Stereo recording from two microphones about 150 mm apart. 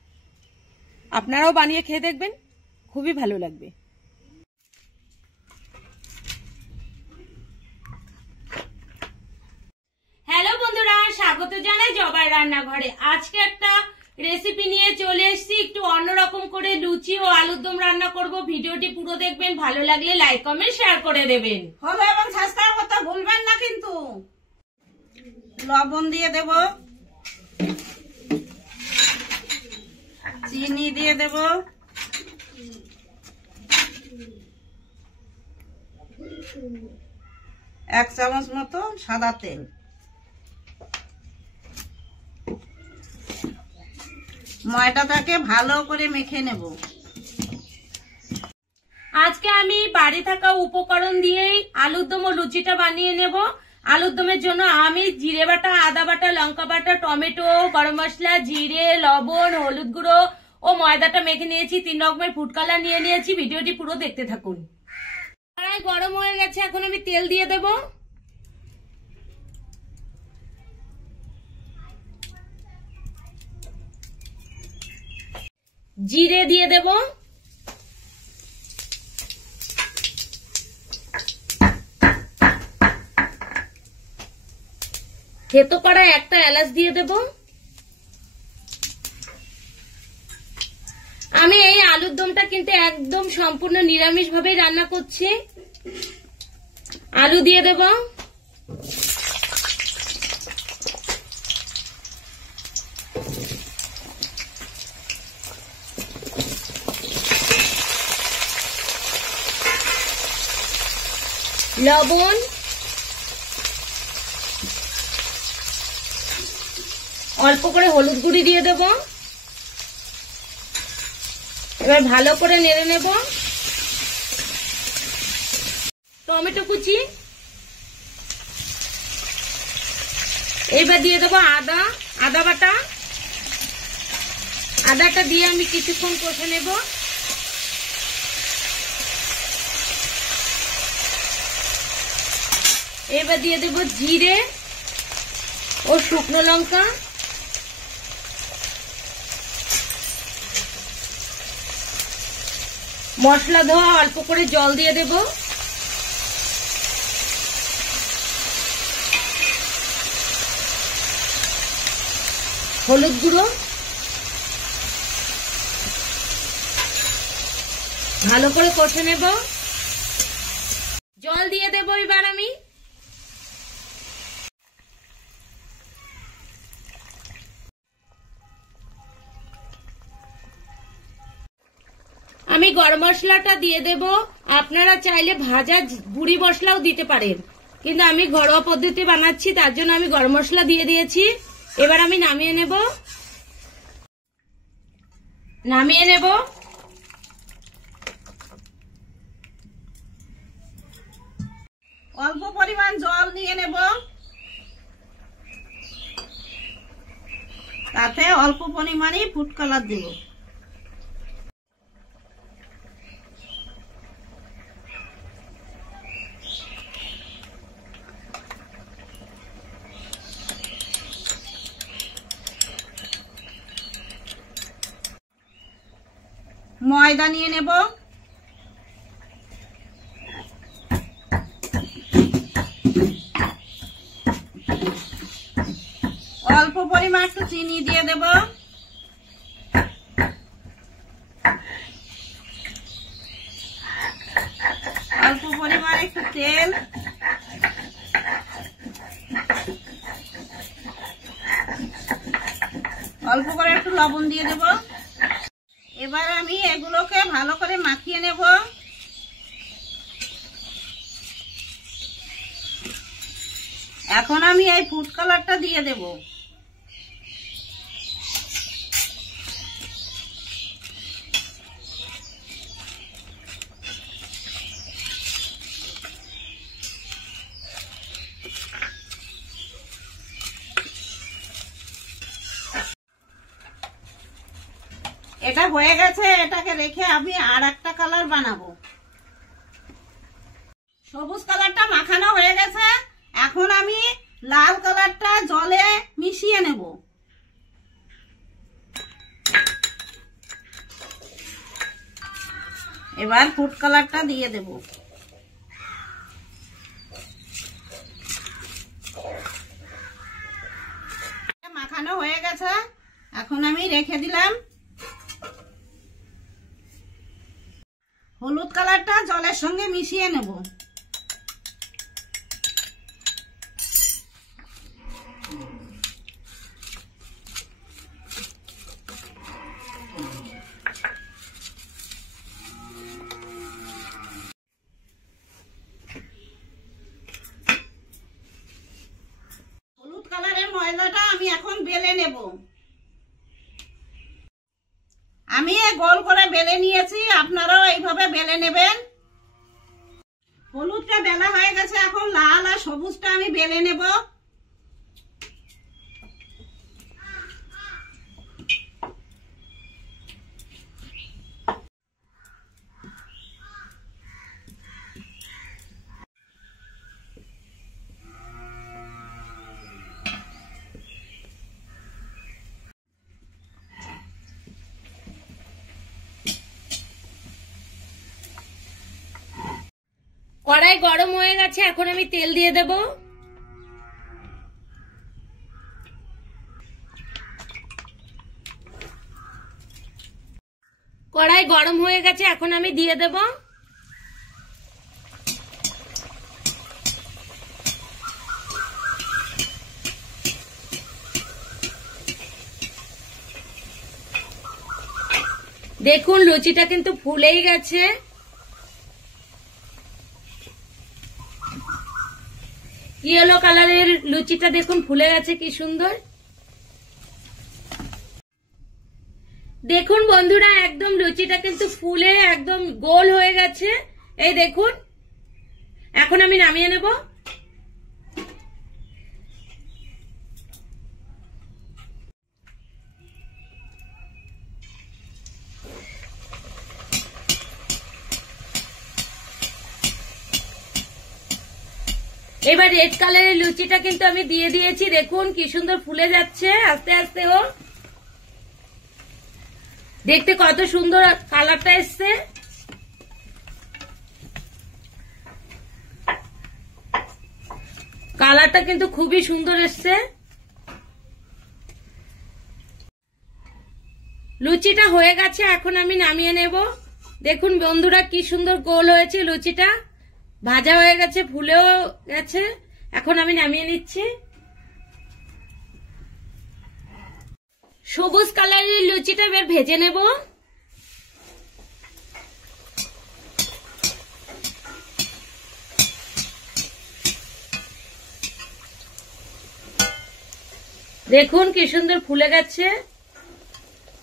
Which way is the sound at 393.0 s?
Centre (ahead or behind).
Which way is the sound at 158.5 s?
Centre (ahead or behind).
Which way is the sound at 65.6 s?
65° left (ahead or behind).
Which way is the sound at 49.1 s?
10° right (ahead or behind).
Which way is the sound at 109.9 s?
Centre (ahead or behind).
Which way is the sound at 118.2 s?
80° left.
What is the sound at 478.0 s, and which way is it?
A woman's voice, 85° left.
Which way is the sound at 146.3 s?
85° left.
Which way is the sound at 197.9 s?
5° right (ahead or behind).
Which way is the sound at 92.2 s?
75° left (ahead or behind).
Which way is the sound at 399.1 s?
Centre (ahead or behind).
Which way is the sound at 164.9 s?
Centre (ahead or behind).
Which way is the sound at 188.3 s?
55° left (ahead or behind).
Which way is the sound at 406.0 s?
75° left (ahead or behind).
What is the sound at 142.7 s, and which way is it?
Sizzle, centre (ahead or behind).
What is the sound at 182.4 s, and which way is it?
A woman's voice, 55° left (ahead or behind).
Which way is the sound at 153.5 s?
70° left (ahead or behind).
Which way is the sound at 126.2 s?
80° left.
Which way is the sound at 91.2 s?
75° left (ahead or behind).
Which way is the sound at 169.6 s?
10° left (ahead or behind).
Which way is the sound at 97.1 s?
80° left.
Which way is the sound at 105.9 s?
Centre (ahead or behind).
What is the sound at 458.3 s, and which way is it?
A woman's voice, 90° left.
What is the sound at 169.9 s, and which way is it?
Sizzle, centre (ahead or behind).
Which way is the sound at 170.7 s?
Centre (ahead or behind).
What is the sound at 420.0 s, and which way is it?
Speech, 90° left.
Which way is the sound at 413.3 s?
90° left.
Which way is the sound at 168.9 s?
5° right (ahead or behind).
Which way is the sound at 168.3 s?
65° left (ahead or behind).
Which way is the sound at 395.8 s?
15° right (ahead or behind).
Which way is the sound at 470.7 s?
90° left.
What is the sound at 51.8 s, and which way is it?
A woman's voice, centre (ahead or behind).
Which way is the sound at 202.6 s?
Centre (ahead or behind).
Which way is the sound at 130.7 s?
90° left.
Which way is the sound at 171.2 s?
90° left.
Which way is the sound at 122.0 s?
75° left (ahead or behind).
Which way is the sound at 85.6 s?
85° left.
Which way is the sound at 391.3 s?
75° left (ahead or behind).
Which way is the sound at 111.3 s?
10° left (ahead or behind).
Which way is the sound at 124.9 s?
Centre (ahead or behind).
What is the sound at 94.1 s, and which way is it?
A woman's voice, 75° left (ahead or behind).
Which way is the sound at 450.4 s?
90° left.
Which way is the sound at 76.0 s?
75° left (ahead or behind).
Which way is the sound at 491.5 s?
90° left.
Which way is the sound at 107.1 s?
10° right (ahead or behind).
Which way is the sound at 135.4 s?
Centre (ahead or behind).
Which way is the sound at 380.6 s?
85° left.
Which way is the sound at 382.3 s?
75° left (ahead or behind).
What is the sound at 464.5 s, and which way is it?
A woman's voice, 85° left.